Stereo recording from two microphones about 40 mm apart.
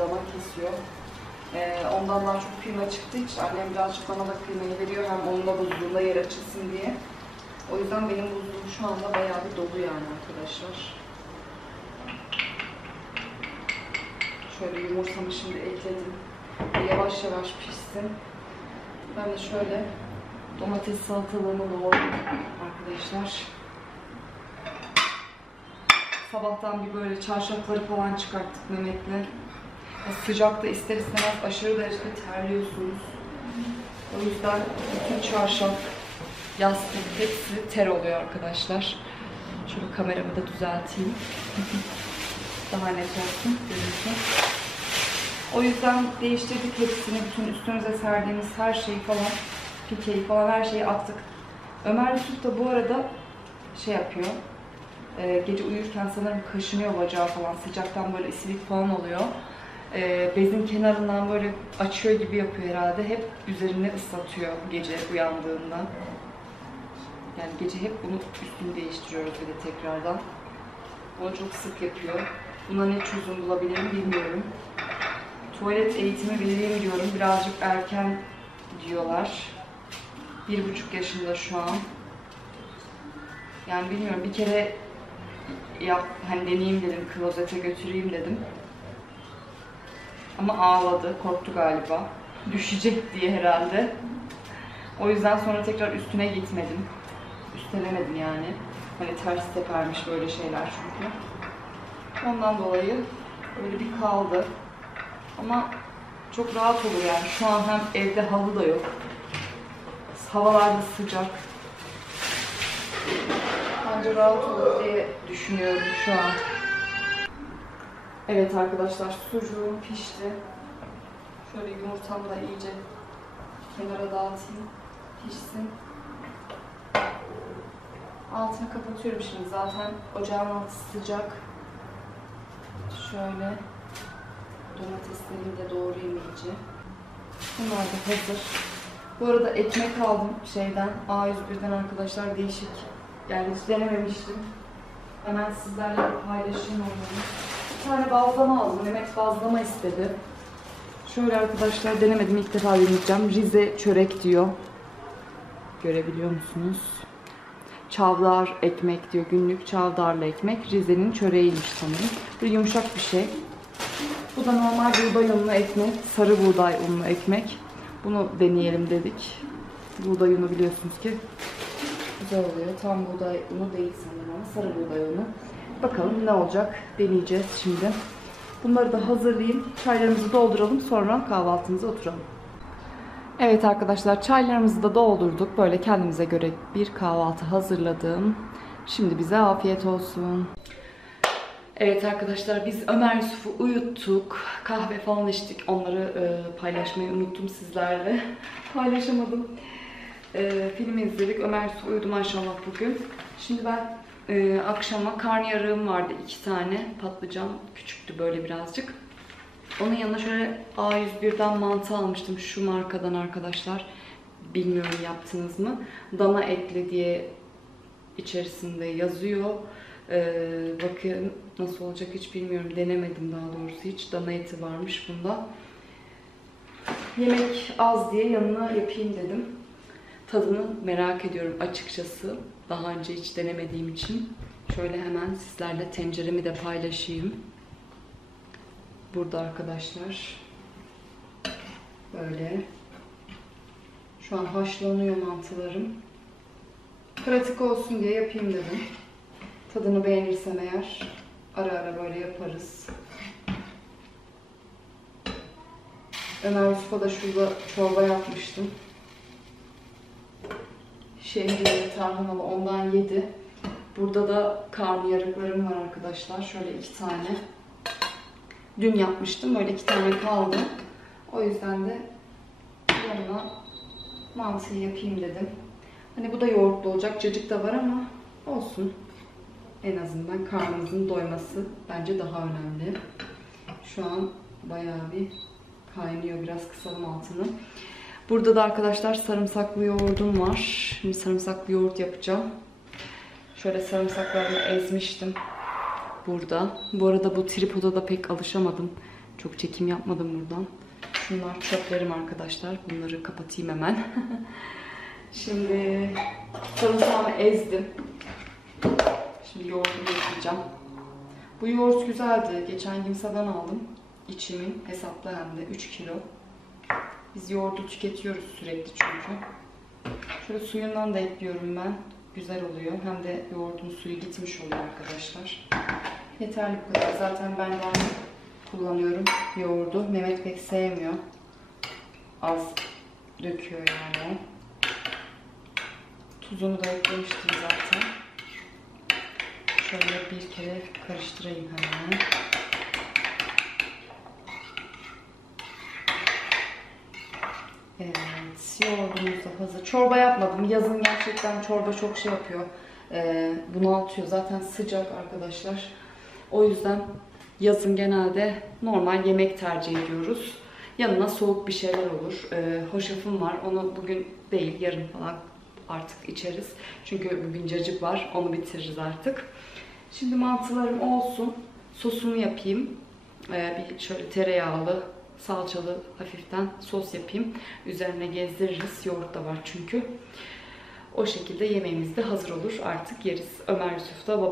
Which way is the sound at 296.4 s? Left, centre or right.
Centre.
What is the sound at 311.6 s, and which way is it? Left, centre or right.
Speech, centre.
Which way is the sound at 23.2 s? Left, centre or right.
Centre.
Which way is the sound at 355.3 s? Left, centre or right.
Centre.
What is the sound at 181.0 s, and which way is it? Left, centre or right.
A woman's voice, left.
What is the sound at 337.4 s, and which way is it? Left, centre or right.
Dishes, centre.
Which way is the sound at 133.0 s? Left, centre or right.
Centre.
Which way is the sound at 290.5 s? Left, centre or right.
Left.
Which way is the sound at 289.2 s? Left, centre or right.
Centre.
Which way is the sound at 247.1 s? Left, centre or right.
Centre.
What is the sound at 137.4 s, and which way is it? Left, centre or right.
Speech, centre.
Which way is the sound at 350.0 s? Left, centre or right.
Centre.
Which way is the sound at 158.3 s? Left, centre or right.
Left.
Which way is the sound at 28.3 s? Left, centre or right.
Centre.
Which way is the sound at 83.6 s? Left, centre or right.
Centre.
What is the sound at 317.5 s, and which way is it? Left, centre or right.
Speech, centre.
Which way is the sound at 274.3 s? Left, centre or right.
Centre.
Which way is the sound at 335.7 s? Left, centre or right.
Centre.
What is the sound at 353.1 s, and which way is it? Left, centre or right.
Speech, centre.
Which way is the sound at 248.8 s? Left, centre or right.
Centre.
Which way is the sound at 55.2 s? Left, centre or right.
Centre.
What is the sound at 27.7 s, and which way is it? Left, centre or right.
Speech, right.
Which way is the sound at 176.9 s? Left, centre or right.
Left.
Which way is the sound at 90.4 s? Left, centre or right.
Centre.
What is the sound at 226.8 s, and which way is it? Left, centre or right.
Speech, centre.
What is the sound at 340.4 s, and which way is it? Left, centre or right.
Speech, centre.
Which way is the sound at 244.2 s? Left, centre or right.
Centre.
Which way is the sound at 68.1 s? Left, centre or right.
Centre.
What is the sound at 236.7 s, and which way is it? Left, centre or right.
Speech, left.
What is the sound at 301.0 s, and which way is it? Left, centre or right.
Speech, centre.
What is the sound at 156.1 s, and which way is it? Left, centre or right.
Speech, centre.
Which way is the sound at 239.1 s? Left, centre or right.
Centre.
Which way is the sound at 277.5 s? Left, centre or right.
Centre.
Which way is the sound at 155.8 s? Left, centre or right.
Left.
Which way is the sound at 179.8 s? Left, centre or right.
Centre.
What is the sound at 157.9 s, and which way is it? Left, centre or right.
Speech, left.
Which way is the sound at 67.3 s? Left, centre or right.
Centre.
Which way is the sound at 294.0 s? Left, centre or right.
Centre.